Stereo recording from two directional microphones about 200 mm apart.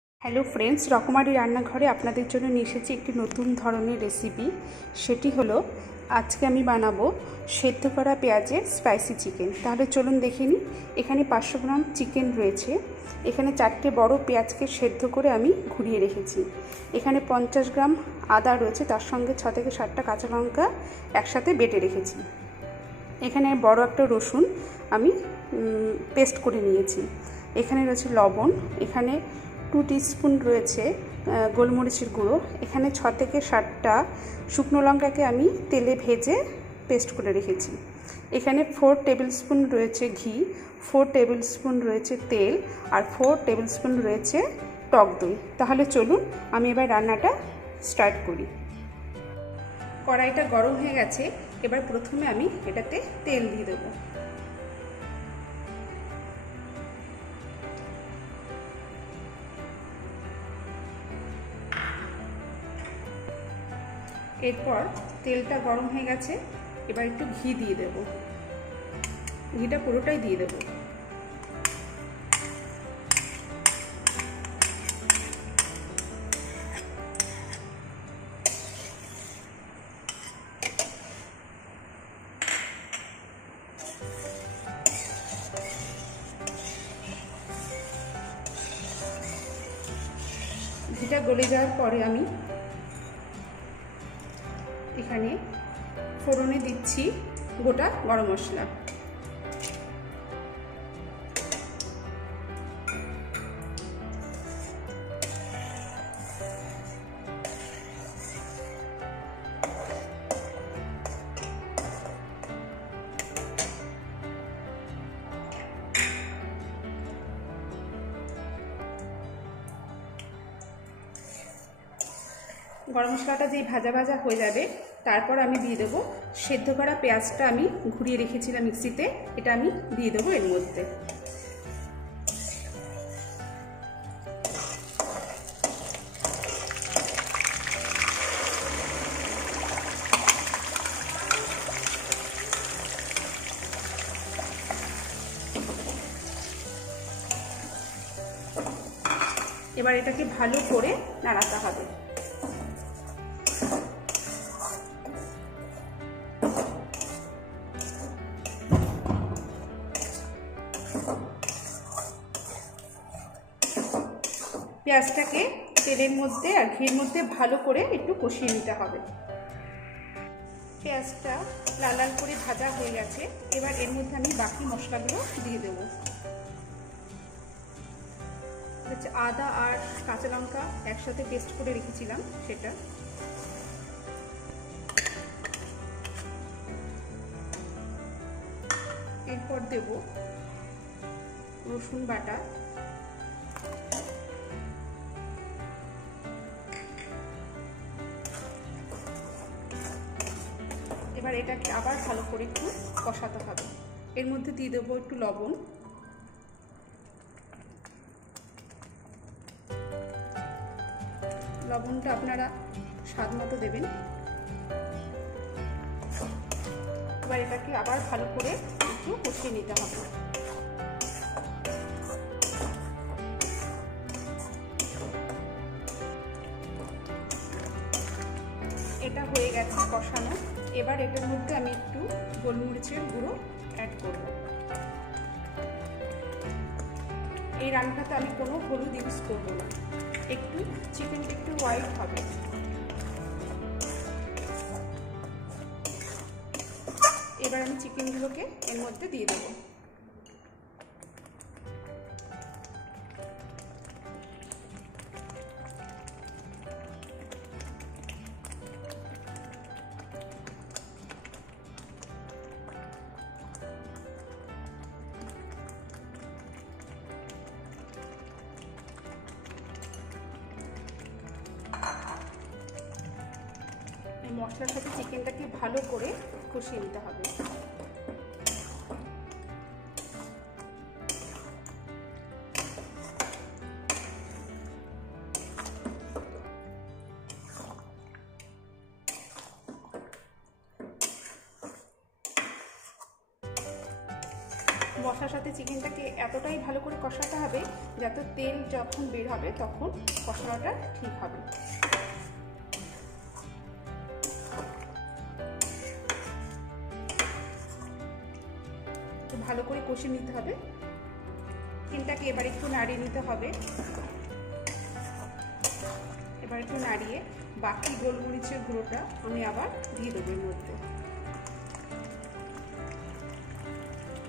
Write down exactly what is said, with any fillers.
Hello friends, रकमारी रान्नाघरे आपनादेर जोन्नो निये एसेछि एकटी नतून धरनेर रेसिपि। सेटी हलो आजके आमि बानाबो सेদ্ধ करा पेঁয়াজের स्पाइसी चिकेन। ताहले चलुन देखे निই। एखाने पाँचशो ग्राम चिकेन रयेछे। एखाने चारटे बड़ो पेঁয়াজকে सेদ্ধ करे आमि घुरिয়ে रेखेछि। एखाने पचास ग्राम आदा रयेछे, तार संगे छ थेके सातटा काँचा लंका एकसाथे बेटे रेखेछि। एखाने बड़ो एकटा रसुन आमि पेस्ट करे निয়েছি। एखाने रयेछे लवण, एखाने टू टीस्पून रयेछे गोलमरिचेर गुड़ो, एखाने छ थेके सातटा शुकनो लंकाके आमि तेले भेजे पेस्ट करे रेखेछि। एखाने फोर टेबिल स्पून रयेछे घी, फोर टेबिल स्पून रयेछे तेल और फोर टेबिल स्पून रयेछे टक दई। ताहले चलुन आमि एबार रान्नाटा स्टार्ट करी। कड़ाईटा गरम हये गेछे, एबार प्रथमे आमि एटाते तेल दिये देब। एरपर तेलटा गरम हो गेছে, এবার একটু ঘি দিয়ে দেব। ঘিটা পুরোটাই দিয়ে দেব। ঘিটা গলে যাওয়ার পরে আমি এখানে ফোড়নে দিচ্ছি গোটা গরম মশলা। गरम मशलाटा जे भाजा भाजा हो जाए तारपर आमी दिए देव सेদ্ধ करा पेঁয়াজটা आमी घुरिয়ে रेखेছিলাম मिक्सिते, এটা आमी दिए देव एर मধ্যে। এবার এটাকে ভালো করে নাড়াতে হবে। পেঁয়াজটাকে তেলের মধ্যে আর ঘির মধ্যে ভালো করে একটু কষিয়ে নিতে হবে। পেঁয়াজটা লাল লাল করে ভাজা হয়ে গেছে, এবার এর মধ্যে আমি বাকি মশলাগুলো দিয়ে দেব। হচ্ছে আদা আর কাঁচা লঙ্কা একসাথে পেস্ট করে রেখেছিলাম সেটা, এরপর দেব রসুন বাটা, এবার এটাকে আবার ভালো করে একটু কষাতে হবে। এর মধ্যে দিয়ে দেবো একটু লবণ, লবণটা আপনারা স্বাদ মতো দেবেন। এবার এটাকে আবার ভালো করে একটু কষিয়ে নিতে হবে। এটা হয়ে গেছে কষানো, এবার এটার মধ্যে আমি একটু গোলমরিচের গুঁড়ো অ্যাড করব। এই রান্নাটাতে আমি কোনো হলুদ ইউজ করব না, একটু চিকেনটা একটু হোয়াইট হবে। এবার আমি চিকেনগুলোকে এর মধ্যে দিয়ে দেব। মশলার সাথে চিকেনটাকে ভালো করে কষিয়ে নিতে হবে। মশলার সাথে চিকেনটাকে এতটাই ভালো করে কষাতে হবে যাতে তেল যখন বের হবে তখন কষানোটা ঠিক হবে। ভালো করে কষিয়ে নিতে হবে। চিকেনটাকে এবার একটু নাড়িয়ে নিতে হবে। এবার একটু নাড়িয়ে বাকি গোলমরিচের গুঁড়োটা আমি আবার দিয়ে দেবো এর মধ্যে।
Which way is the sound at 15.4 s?
25° right (ahead or behind).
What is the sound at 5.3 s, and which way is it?
A woman's voice, centre (ahead or behind).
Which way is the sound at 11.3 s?
Centre (ahead or behind).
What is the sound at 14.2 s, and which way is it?
A woman's voice, 25° right (ahead or behind).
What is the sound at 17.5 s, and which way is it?
A woman's voice, 30° right (ahead or behind).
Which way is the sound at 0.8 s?
5° left (ahead or behind).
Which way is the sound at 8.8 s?
Centre (ahead or behind).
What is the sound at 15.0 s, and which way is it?
A woman's voice, 5° right (ahead or behind).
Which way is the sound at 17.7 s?
10° right (ahead or behind).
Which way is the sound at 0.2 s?
25° right (ahead or behind).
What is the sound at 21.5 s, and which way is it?
A woman's voice, 30° right (ahead or behind).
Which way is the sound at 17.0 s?
15° right (ahead or behind).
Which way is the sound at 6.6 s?
15° right (ahead or behind).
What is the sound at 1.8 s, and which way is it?
A woman's voice, 20° right (ahead or behind).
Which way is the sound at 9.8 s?
20° right (ahead or behind).